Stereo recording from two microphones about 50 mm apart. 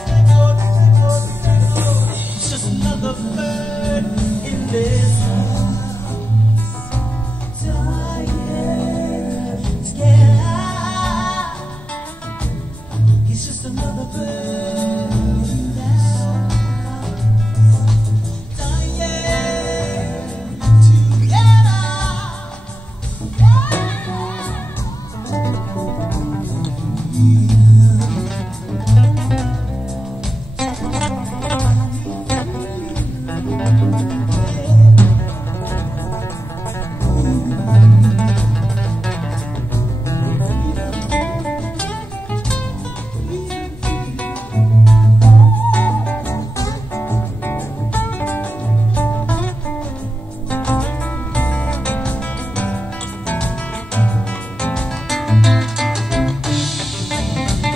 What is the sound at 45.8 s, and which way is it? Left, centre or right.
Music, left.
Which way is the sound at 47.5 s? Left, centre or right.
Left.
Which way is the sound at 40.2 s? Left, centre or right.
Left.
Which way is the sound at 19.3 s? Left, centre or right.
Centre.